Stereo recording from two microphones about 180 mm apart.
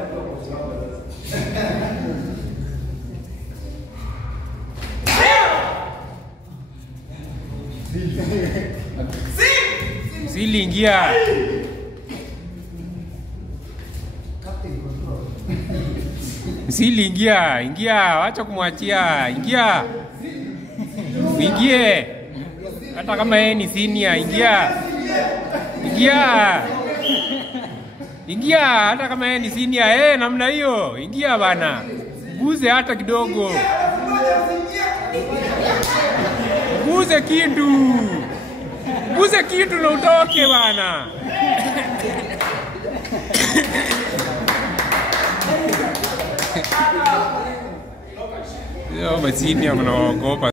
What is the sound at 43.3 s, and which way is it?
Cough, 5° left (ahead or behind).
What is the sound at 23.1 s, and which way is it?
A man's voice, 5° right (ahead or behind).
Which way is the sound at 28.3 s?
5° right (ahead or behind).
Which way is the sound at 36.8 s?
10° right (ahead or behind).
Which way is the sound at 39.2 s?
10° right (ahead or behind).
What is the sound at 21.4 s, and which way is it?
Speech, 5° right (ahead or behind).